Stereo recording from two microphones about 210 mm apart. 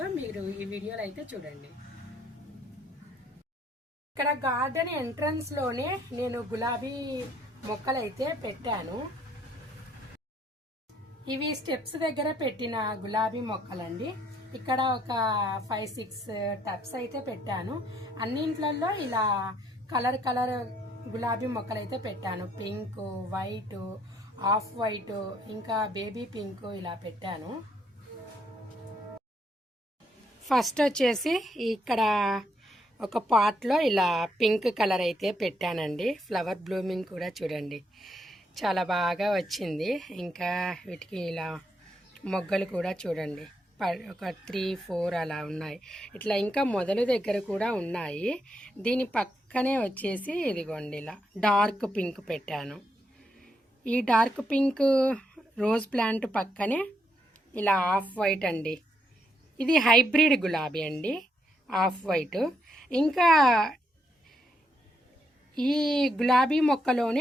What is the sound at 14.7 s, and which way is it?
A woman's voice, 20° right (ahead or behind).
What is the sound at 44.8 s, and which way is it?
Speech, centre (ahead or behind).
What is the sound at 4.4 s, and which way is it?
A woman's voice, 15° right (ahead or behind).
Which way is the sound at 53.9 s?
5° left (ahead or behind).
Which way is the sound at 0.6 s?
5° right (ahead or behind).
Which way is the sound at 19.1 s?
15° right (ahead or behind).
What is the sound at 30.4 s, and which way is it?
A woman's voice, centre (ahead or behind).